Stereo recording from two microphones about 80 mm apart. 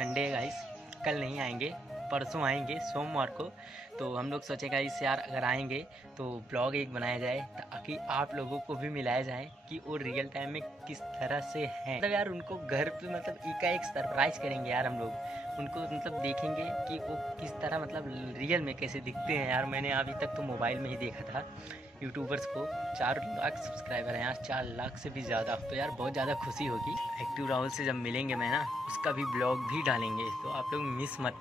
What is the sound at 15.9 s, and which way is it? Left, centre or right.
Music, centre.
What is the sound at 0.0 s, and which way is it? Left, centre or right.
Speech, centre.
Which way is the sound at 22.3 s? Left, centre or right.
Centre.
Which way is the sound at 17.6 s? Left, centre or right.
Centre.